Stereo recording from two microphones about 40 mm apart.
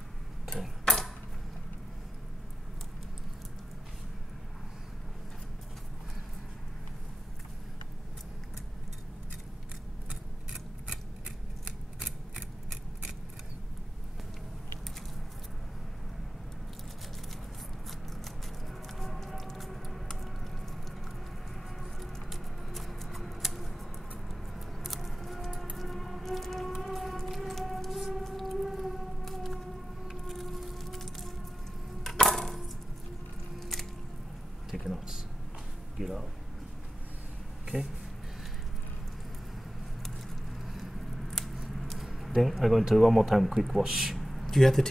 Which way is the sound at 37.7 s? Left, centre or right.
Right.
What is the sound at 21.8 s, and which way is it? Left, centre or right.
Patter, centre.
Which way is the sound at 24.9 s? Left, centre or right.
Centre.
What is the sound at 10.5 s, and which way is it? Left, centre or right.
Scissors, right.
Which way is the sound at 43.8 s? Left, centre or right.
Centre.